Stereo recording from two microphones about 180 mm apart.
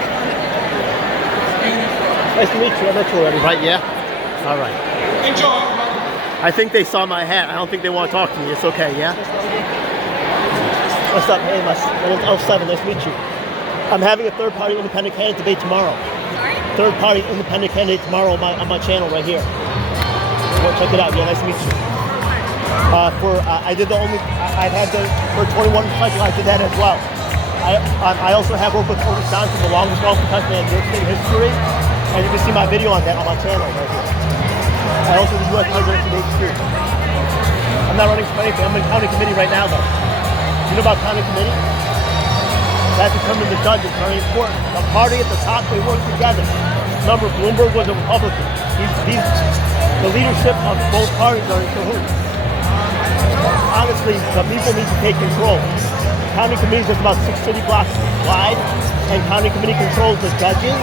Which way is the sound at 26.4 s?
15° right (ahead or behind).